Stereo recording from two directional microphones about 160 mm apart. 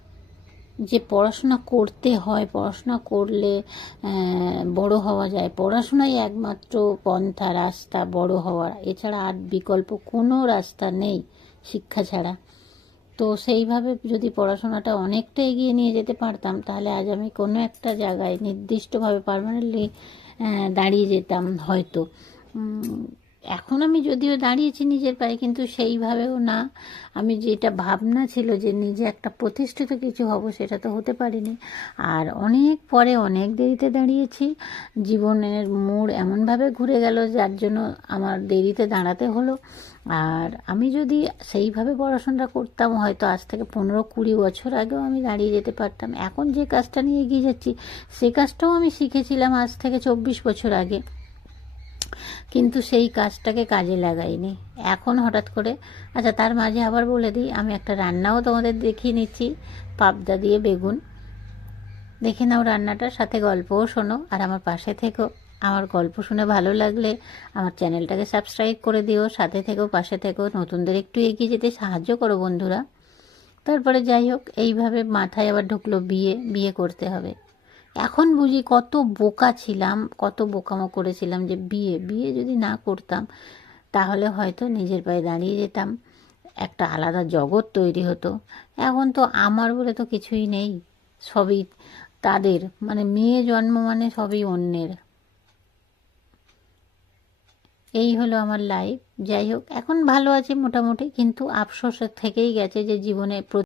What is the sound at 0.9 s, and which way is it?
A woman's voice, 30° left (ahead or behind).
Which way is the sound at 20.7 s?
40° left (ahead or behind).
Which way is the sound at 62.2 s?
35° left (ahead or behind).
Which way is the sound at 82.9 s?
30° left (ahead or behind).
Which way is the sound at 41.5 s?
35° left (ahead or behind).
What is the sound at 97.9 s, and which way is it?
A woman's voice, 35° left (ahead or behind).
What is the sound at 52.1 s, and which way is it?
Speech, 35° left (ahead or behind).